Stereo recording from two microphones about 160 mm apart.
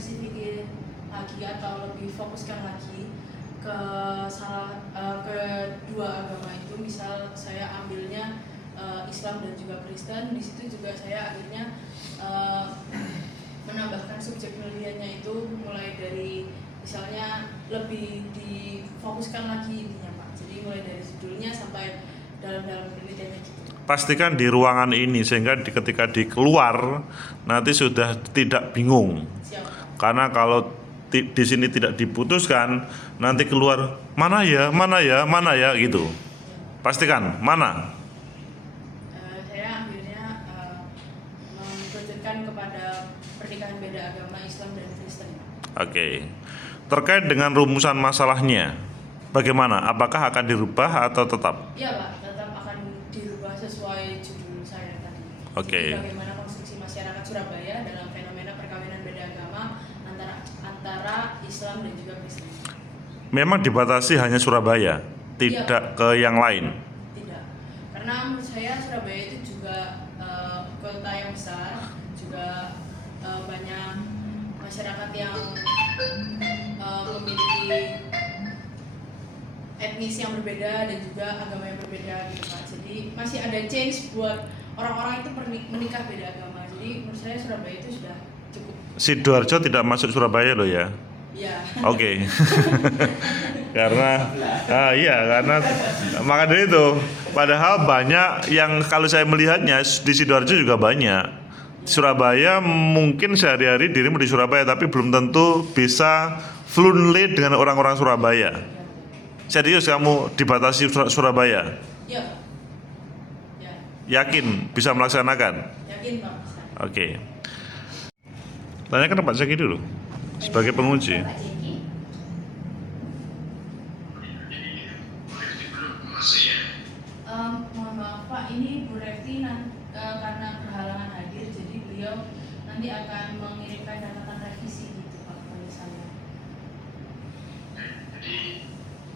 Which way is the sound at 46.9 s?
10° right (ahead or behind).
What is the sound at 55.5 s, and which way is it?
A man's voice, 10° right (ahead or behind).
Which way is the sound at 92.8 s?
Centre (ahead or behind).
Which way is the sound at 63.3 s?
15° right (ahead or behind).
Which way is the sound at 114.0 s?
15° right (ahead or behind).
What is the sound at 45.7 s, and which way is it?
A man's voice, 10° right (ahead or behind).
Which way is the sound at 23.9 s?
15° right (ahead or behind).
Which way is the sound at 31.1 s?
5° left (ahead or behind).